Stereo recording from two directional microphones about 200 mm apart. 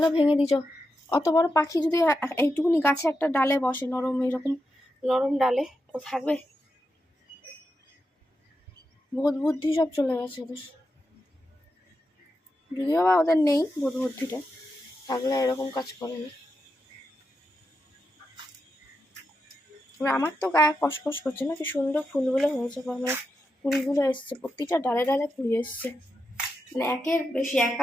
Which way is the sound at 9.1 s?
20° left (ahead or behind).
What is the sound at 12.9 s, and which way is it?
A woman's voice, 15° left (ahead or behind).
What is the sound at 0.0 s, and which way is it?
Speech, 25° left (ahead or behind).